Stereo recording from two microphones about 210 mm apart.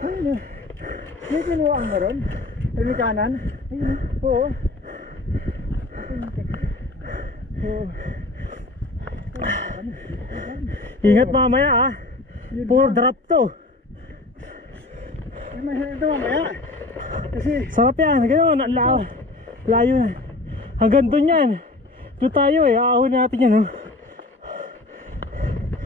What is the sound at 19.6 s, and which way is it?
Speech, 40° right (ahead or behind).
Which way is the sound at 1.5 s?
55° right (ahead or behind).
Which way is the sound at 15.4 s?
40° right (ahead or behind).